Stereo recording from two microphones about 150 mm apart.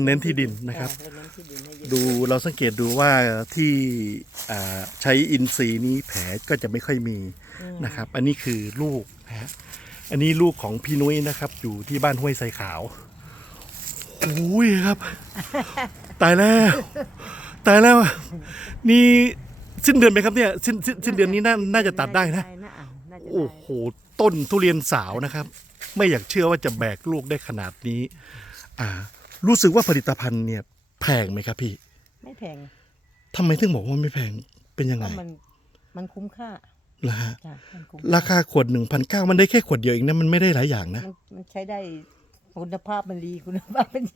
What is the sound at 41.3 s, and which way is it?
Speech, 10° left (ahead or behind).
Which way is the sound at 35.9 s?
15° left (ahead or behind).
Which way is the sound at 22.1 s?
5° right (ahead or behind).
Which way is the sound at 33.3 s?
40° left (ahead or behind).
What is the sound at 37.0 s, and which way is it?
Speech, 35° left (ahead or behind).